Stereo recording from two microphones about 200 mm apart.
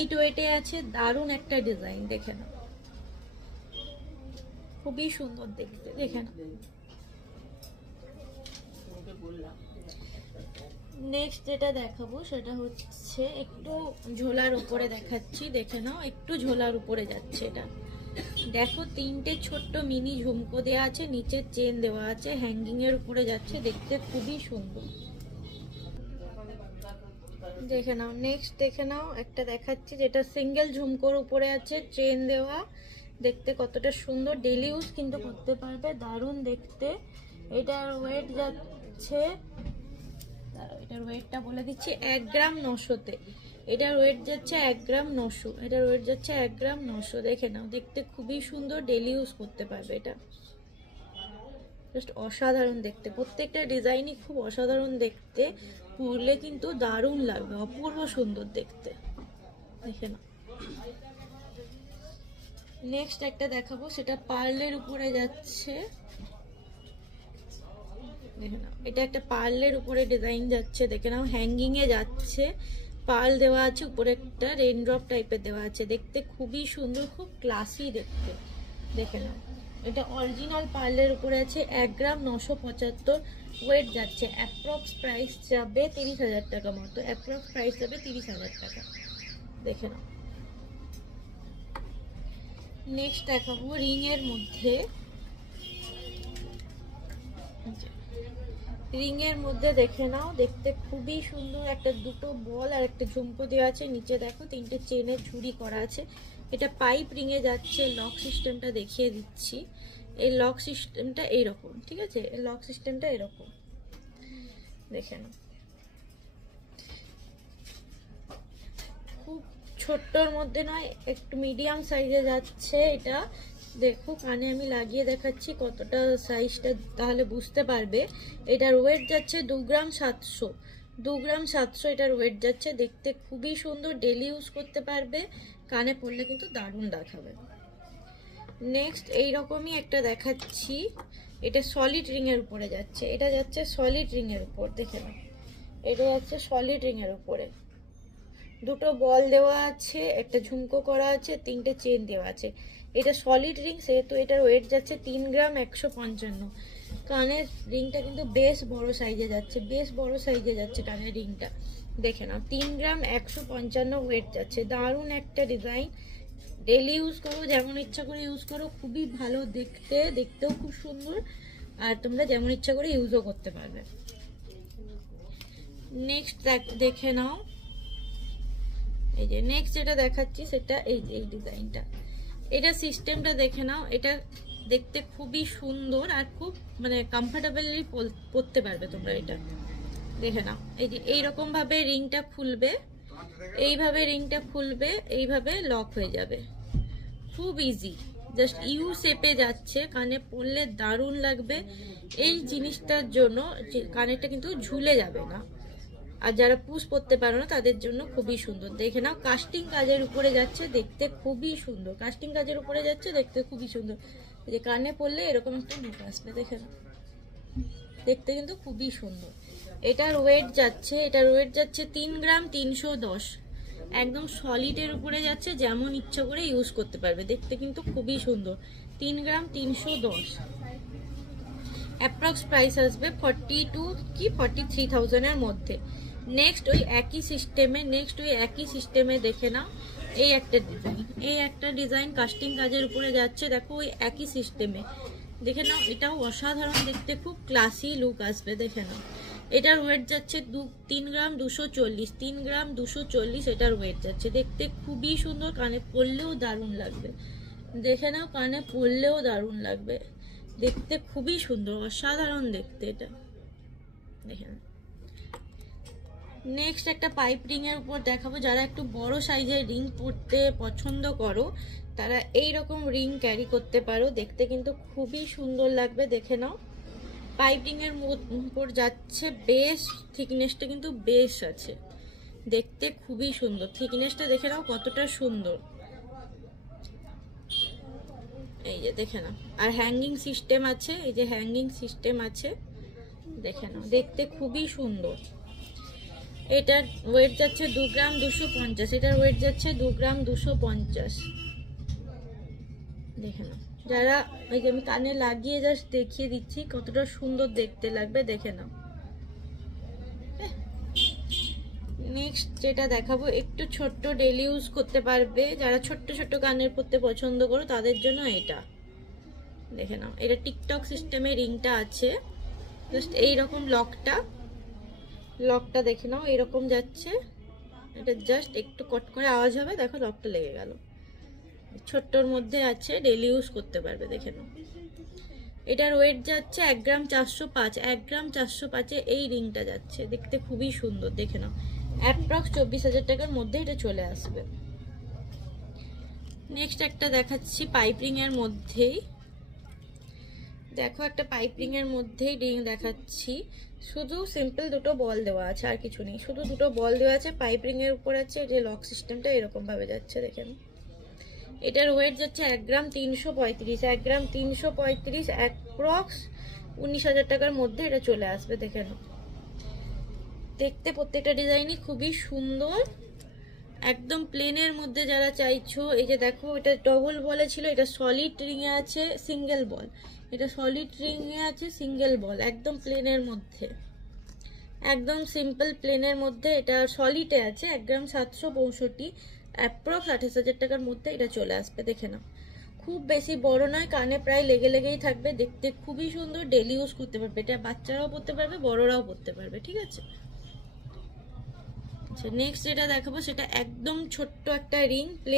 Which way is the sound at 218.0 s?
25° right (ahead or behind).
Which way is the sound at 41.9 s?
25° right (ahead or behind).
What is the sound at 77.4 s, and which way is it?
A woman's voice, 25° right (ahead or behind).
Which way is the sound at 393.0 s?
20° right (ahead or behind).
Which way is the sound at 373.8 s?
25° right (ahead or behind).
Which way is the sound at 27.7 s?
20° right (ahead or behind).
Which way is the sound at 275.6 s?
20° right (ahead or behind).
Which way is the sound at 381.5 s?
25° right (ahead or behind).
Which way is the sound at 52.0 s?
25° right (ahead or behind).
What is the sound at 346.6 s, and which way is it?
A woman's voice, 25° right (ahead or behind).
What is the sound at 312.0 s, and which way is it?
A woman's voice, 25° right (ahead or behind).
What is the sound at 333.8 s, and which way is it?
Speech, 25° right (ahead or behind).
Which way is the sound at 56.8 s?
20° right (ahead or behind).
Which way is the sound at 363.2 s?
15° right (ahead or behind).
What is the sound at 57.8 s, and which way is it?
Speech, 50° right (ahead or behind).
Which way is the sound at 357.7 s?
20° right (ahead or behind).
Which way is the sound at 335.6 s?
25° right (ahead or behind).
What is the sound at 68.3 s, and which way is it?
Speech, 25° right (ahead or behind).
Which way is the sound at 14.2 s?
20° right (ahead or behind).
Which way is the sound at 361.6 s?
25° right (ahead or behind).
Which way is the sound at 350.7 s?
25° right (ahead or behind).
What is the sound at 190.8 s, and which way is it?
A woman's voice, 25° right (ahead or behind).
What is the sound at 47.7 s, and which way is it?
Speech, 25° right (ahead or behind).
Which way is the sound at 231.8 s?
25° right (ahead or behind).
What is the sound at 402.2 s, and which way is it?
A woman's voice, 25° right (ahead or behind).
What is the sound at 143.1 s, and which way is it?
Speech, 20° right (ahead or behind).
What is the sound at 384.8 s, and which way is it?
A woman's voice, 25° right (ahead or behind).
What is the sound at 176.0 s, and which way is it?
A woman's voice, 25° right (ahead or behind).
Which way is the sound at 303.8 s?
25° right (ahead or behind).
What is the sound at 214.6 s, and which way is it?
A woman's voice, 25° right (ahead or behind).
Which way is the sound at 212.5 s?
20° right (ahead or behind).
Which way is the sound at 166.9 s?
20° right (ahead or behind).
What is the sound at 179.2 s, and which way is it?
A woman's voice, 25° right (ahead or behind).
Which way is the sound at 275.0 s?
45° right (ahead or behind).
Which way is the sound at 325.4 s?
20° right (ahead or behind).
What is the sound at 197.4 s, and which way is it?
A woman's voice, 25° right (ahead or behind).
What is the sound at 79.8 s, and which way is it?
A woman's voice, 20° right (ahead or behind).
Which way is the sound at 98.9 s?
25° right (ahead or behind).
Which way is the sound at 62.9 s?
25° right (ahead or behind).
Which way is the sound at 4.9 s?
25° right (ahead or behind).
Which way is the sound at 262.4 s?
30° right (ahead or behind).